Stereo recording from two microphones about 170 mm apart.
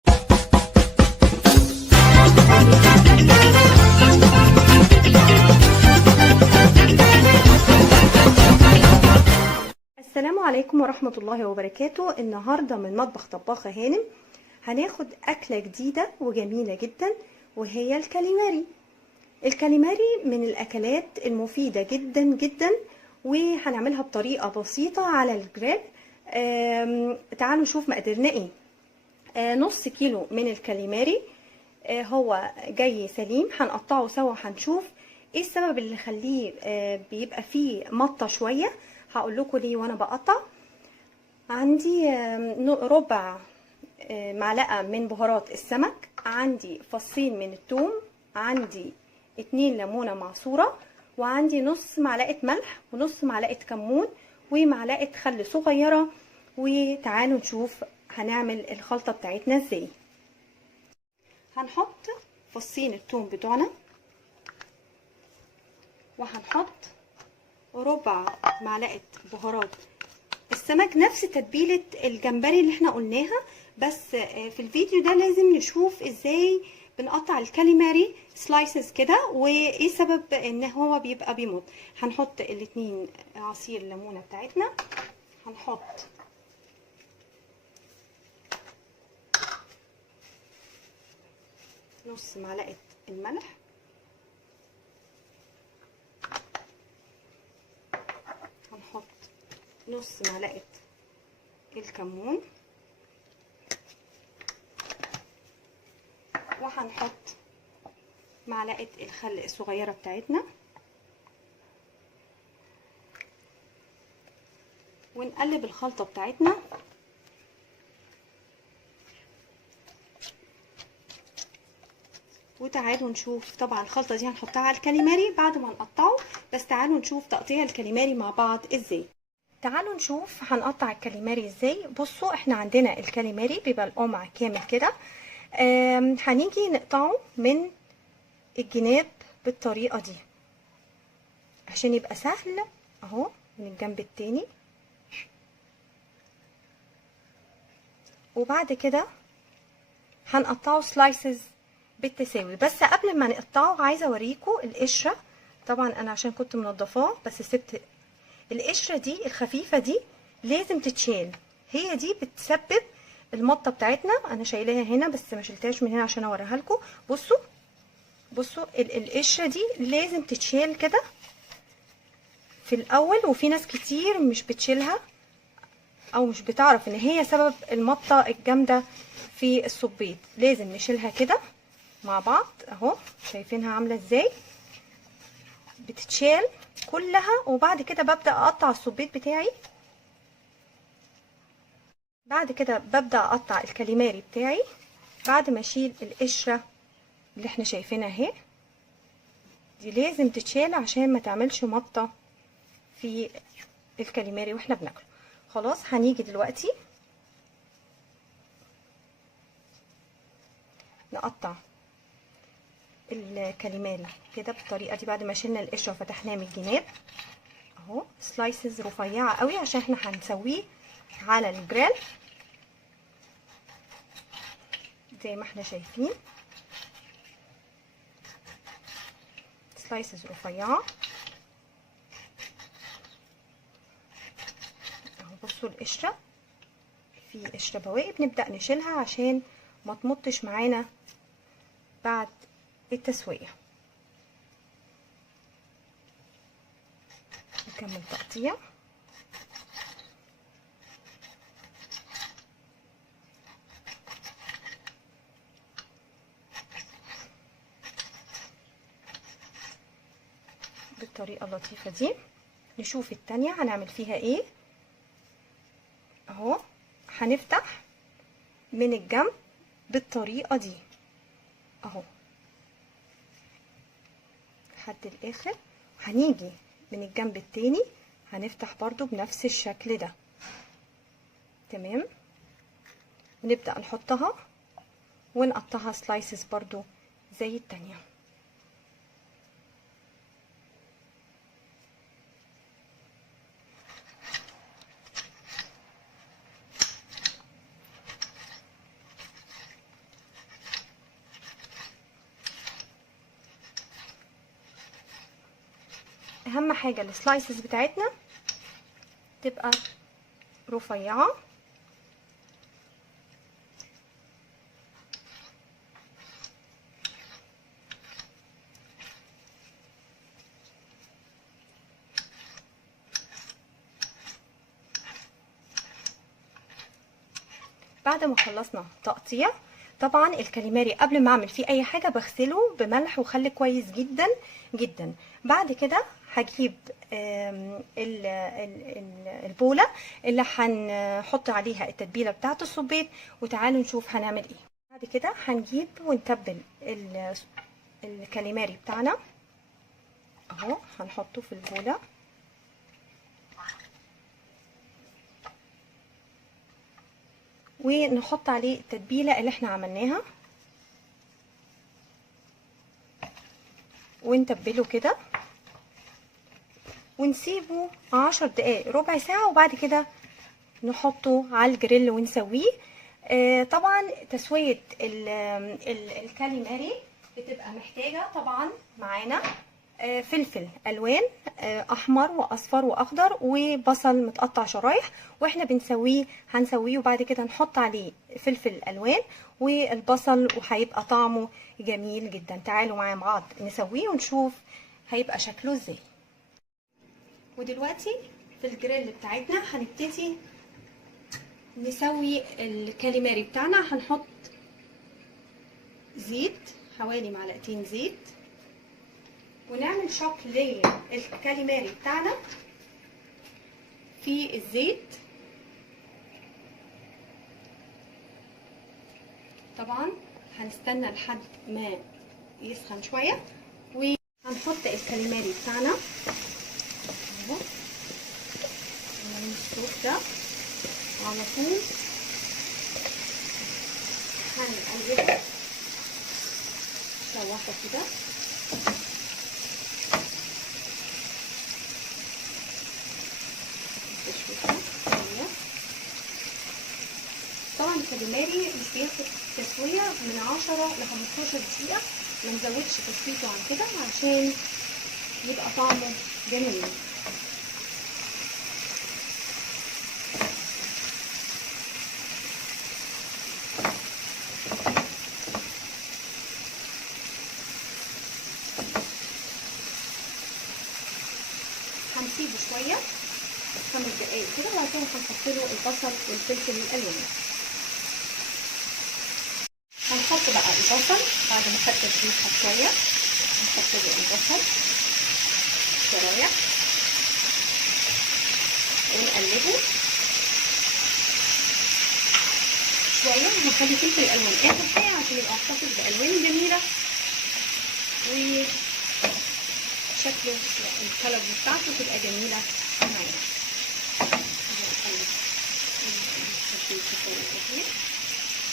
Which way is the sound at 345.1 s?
15° left (ahead or behind).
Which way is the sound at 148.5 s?
15° left (ahead or behind).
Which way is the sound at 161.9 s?
Centre (ahead or behind).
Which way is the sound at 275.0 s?
15° left (ahead or behind).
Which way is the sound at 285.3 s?
10° left (ahead or behind).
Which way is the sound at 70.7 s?
50° left (ahead or behind).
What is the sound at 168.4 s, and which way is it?
Speech, centre (ahead or behind).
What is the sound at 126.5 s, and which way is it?
Speech, 45° left (ahead or behind).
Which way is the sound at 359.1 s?
5° left (ahead or behind).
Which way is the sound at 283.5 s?
15° left (ahead or behind).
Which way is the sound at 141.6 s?
15° left (ahead or behind).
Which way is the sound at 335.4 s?
20° left (ahead or behind).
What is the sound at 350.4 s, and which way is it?
A woman's voice, centre (ahead or behind).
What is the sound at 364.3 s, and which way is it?
A woman's voice, 5° left (ahead or behind).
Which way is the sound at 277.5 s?
15° left (ahead or behind).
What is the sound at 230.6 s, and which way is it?
Speech, 5° left (ahead or behind).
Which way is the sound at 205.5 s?
5° right (ahead or behind).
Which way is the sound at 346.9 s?
20° left (ahead or behind).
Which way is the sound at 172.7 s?
5° left (ahead or behind).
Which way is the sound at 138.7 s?
15° left (ahead or behind).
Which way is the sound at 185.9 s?
5° left (ahead or behind).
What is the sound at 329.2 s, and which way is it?
Speech, 10° left (ahead or behind).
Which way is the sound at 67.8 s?
40° left (ahead or behind).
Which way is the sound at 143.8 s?
15° left (ahead or behind).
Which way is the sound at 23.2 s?
10° left (ahead or behind).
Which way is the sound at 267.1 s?
10° left (ahead or behind).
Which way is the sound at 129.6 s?
15° left (ahead or behind).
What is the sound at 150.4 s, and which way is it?
A woman's voice, 15° left (ahead or behind).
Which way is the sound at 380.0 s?
10° left (ahead or behind).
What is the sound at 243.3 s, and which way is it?
A woman's voice, 5° right (ahead or behind).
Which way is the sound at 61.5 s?
50° left (ahead or behind).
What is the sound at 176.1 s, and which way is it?
Speech, 5° left (ahead or behind).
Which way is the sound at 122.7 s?
40° left (ahead or behind).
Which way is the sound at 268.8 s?
15° left (ahead or behind).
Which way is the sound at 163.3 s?
10° right (ahead or behind).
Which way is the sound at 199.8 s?
5° left (ahead or behind).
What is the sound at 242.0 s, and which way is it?
Speech, centre (ahead or behind).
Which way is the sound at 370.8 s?
10° left (ahead or behind).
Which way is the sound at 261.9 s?
10° left (ahead or behind).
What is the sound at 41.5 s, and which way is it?
Speech, 15° left (ahead or behind).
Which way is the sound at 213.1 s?
10° left (ahead or behind).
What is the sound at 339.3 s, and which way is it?
A woman's voice, centre (ahead or behind).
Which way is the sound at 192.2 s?
10° left (ahead or behind).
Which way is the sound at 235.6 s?
10° left (ahead or behind).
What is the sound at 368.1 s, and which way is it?
Speech, 10° left (ahead or behind).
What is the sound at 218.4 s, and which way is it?
Speech, 10° left (ahead or behind).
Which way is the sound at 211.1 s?
15° left (ahead or behind).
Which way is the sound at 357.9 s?
15° left (ahead or behind).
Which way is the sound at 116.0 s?
30° left (ahead or behind).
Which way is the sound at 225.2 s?
10° left (ahead or behind).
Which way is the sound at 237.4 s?
15° left (ahead or behind).